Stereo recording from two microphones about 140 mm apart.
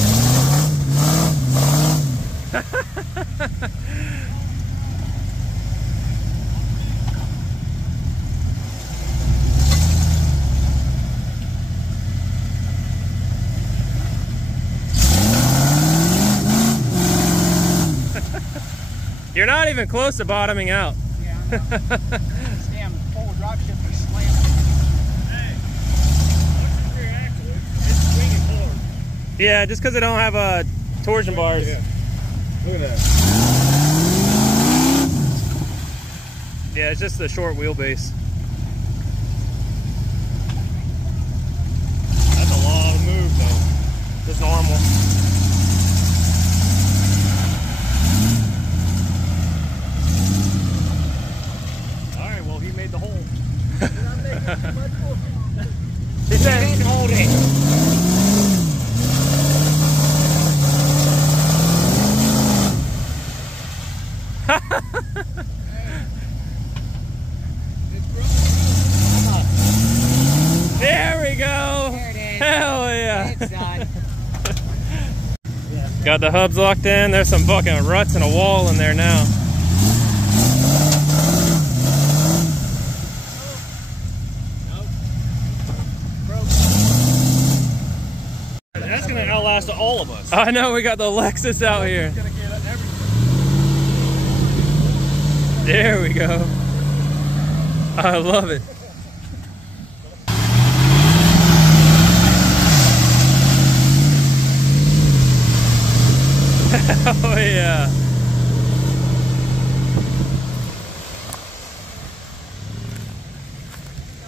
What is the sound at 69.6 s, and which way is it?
Vehicle, centre (ahead or behind).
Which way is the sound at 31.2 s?
40° left (ahead or behind).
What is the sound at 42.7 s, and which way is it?
Vehicle, 90° left.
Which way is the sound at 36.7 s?
25° left (ahead or behind).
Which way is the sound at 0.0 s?
Centre (ahead or behind).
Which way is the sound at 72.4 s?
10° left (ahead or behind).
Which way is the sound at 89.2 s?
90° left.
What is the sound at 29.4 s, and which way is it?
Speech, 20° left (ahead or behind).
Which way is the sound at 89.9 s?
5° left (ahead or behind).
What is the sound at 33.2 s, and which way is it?
Vehicle, 5° left (ahead or behind).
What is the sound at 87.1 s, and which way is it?
Vehicle, centre (ahead or behind).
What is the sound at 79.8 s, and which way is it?
Vehicle, 10° left (ahead or behind).